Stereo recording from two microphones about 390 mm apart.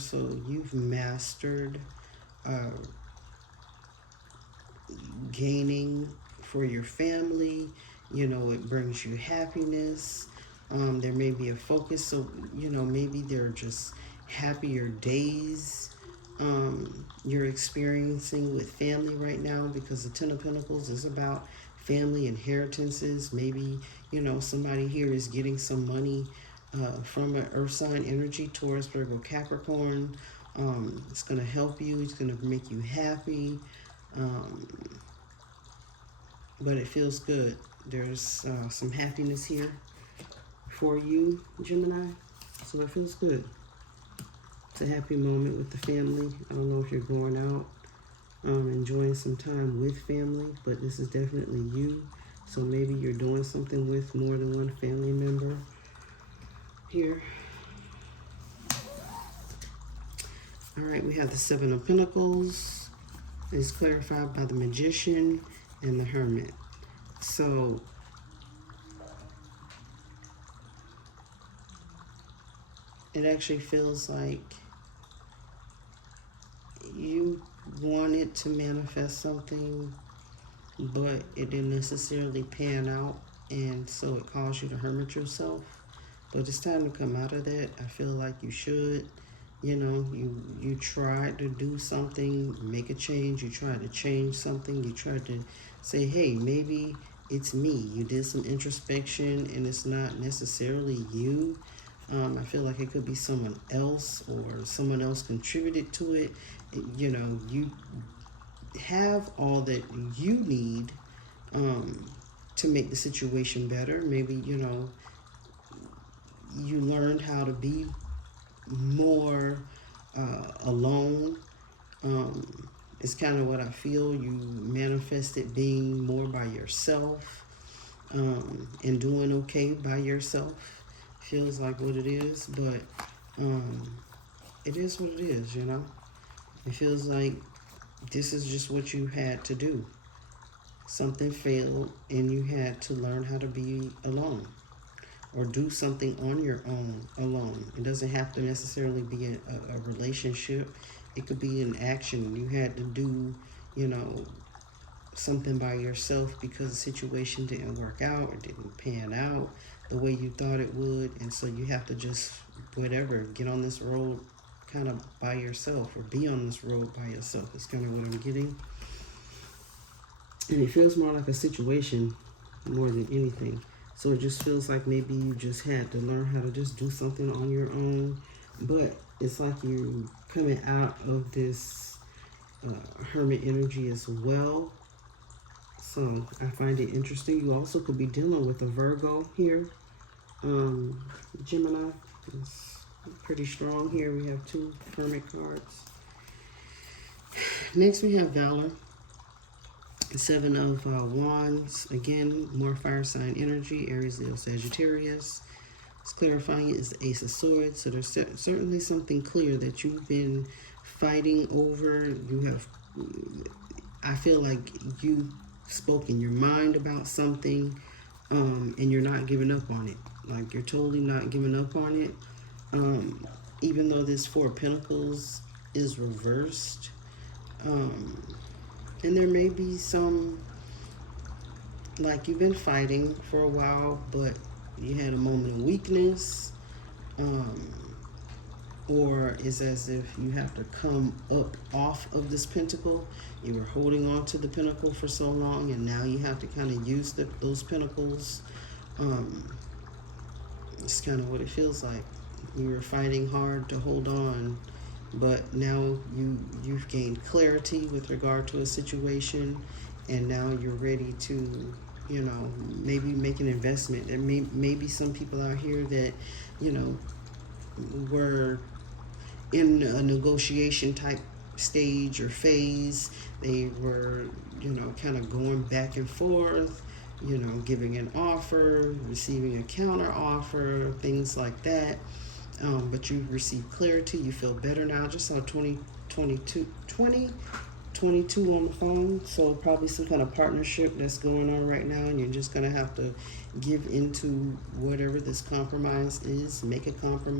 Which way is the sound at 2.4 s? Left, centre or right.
Centre.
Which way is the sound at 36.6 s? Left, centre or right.
Centre.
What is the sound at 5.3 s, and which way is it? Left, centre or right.
Speech, centre.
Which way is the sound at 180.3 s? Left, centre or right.
Right.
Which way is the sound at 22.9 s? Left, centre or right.
Centre.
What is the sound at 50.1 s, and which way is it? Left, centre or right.
Speech, right.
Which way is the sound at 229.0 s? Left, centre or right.
Right.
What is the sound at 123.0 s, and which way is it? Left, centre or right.
Speech, right.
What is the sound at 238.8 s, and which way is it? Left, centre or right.
Speech, right.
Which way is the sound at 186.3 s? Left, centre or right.
Right.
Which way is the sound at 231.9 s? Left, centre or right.
Right.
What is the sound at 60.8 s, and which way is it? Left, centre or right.
Speech, right.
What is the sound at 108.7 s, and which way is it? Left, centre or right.
Speech, right.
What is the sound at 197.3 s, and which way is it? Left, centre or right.
Speech, right.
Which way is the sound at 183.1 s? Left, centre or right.
Right.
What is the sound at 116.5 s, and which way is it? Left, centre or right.
Speech, right.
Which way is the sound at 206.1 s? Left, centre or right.
Right.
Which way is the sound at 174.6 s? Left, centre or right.
Right.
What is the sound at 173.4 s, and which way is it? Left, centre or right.
Speech, right.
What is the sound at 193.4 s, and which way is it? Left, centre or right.
Speech, right.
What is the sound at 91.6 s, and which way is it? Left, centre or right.
Speech, right.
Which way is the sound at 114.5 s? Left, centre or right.
Right.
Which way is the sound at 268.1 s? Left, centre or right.
Centre.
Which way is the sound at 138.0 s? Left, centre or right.
Right.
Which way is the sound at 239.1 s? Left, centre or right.
Right.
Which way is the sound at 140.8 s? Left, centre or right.
Right.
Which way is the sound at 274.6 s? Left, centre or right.
Centre.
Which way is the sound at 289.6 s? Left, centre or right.
Right.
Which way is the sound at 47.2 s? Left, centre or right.
Right.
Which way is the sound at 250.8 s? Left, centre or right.
Centre.